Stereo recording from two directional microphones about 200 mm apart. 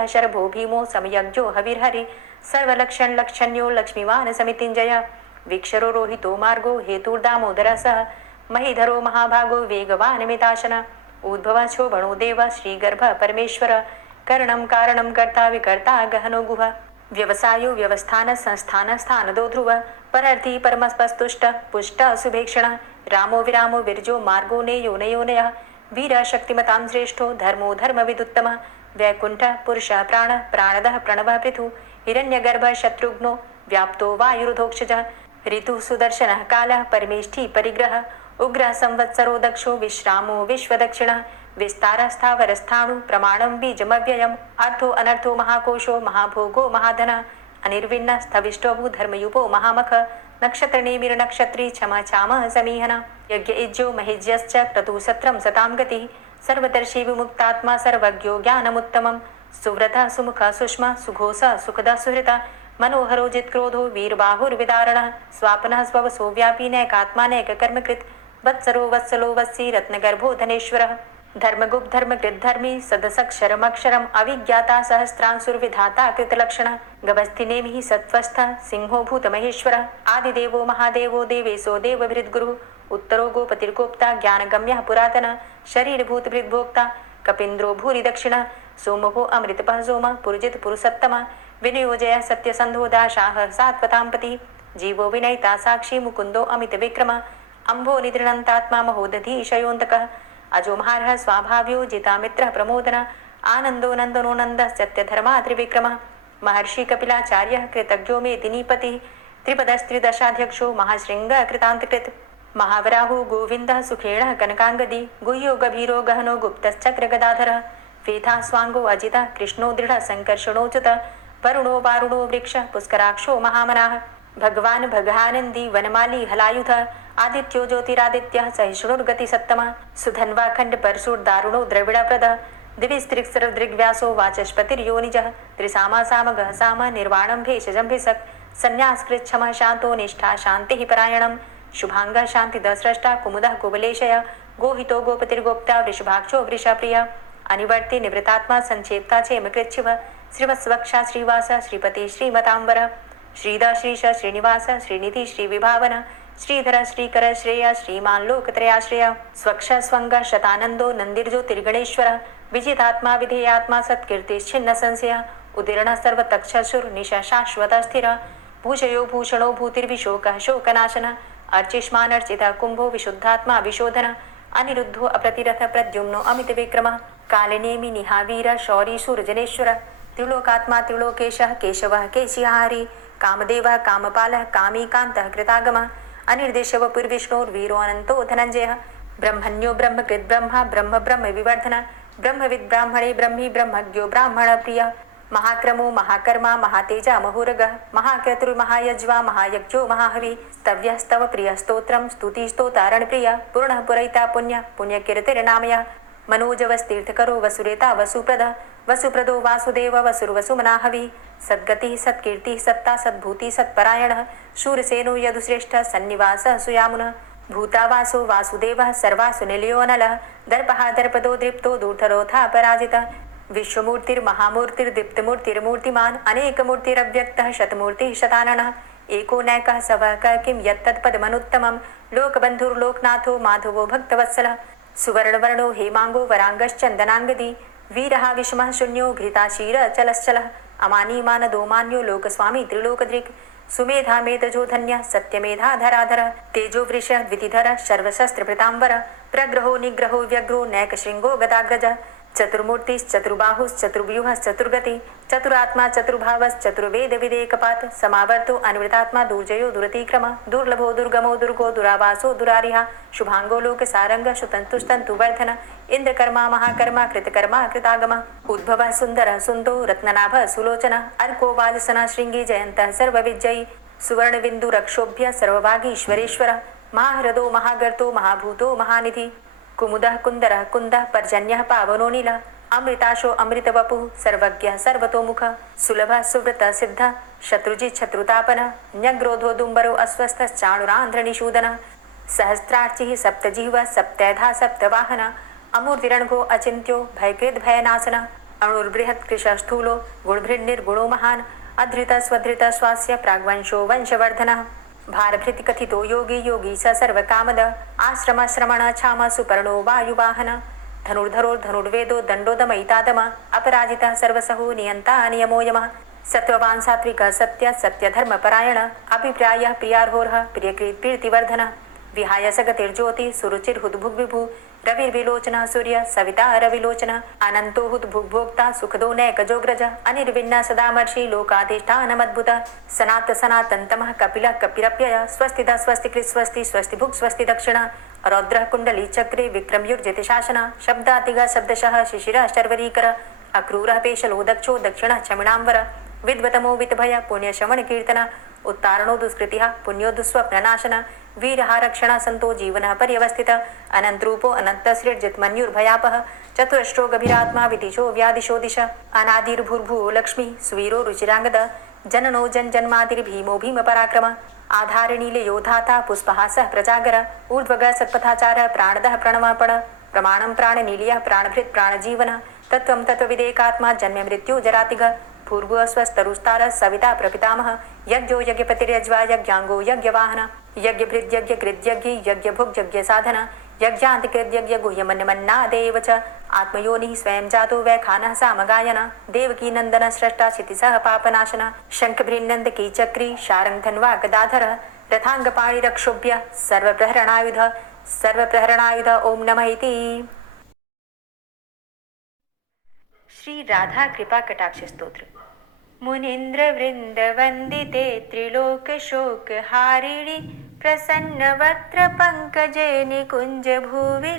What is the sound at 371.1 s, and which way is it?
A woman's voice, 35° right (ahead or behind).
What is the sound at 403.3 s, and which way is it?
A woman's voice, 50° right (ahead or behind).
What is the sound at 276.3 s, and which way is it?
A woman's voice, 45° right (ahead or behind).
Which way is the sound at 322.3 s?
45° right (ahead or behind).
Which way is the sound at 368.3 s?
35° right (ahead or behind).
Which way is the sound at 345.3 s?
40° right (ahead or behind).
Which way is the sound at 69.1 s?
30° right (ahead or behind).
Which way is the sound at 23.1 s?
30° right (ahead or behind).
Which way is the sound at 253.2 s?
45° right (ahead or behind).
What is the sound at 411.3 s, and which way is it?
Music, 45° right (ahead or behind).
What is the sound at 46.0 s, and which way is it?
A woman's voice, 30° right (ahead or behind).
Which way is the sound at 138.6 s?
30° right (ahead or behind).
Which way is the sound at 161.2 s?
30° right (ahead or behind).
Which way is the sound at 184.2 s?
45° right (ahead or behind).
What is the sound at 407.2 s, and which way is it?
A woman's voice, 35° right (ahead or behind).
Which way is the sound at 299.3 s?
45° right (ahead or behind).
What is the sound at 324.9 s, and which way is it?
A woman's voice, 40° right (ahead or behind).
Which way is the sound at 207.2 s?
45° right (ahead or behind).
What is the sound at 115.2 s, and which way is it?
A woman's voice, 30° right (ahead or behind).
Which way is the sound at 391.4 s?
35° right (ahead or behind).